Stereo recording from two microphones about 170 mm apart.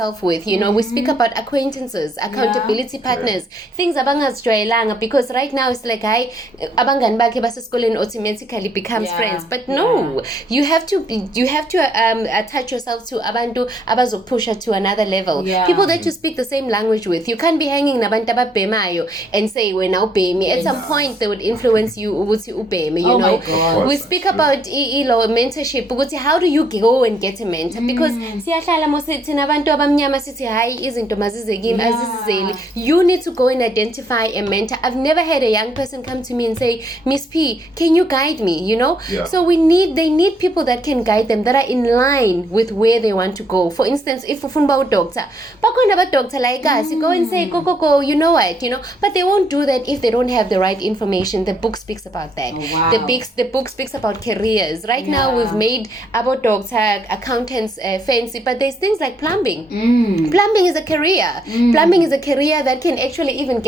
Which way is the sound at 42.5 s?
20° left (ahead or behind).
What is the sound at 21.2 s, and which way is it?
A woman's voice, 20° left (ahead or behind).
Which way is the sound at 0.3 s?
25° left (ahead or behind).